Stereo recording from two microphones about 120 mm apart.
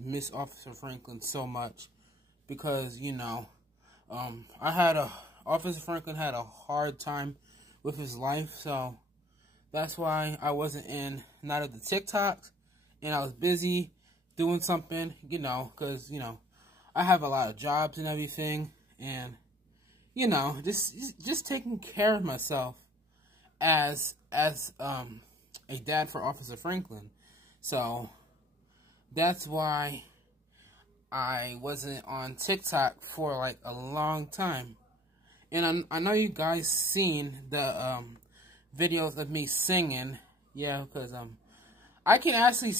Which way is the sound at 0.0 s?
25° right (ahead or behind).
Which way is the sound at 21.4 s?
25° right (ahead or behind).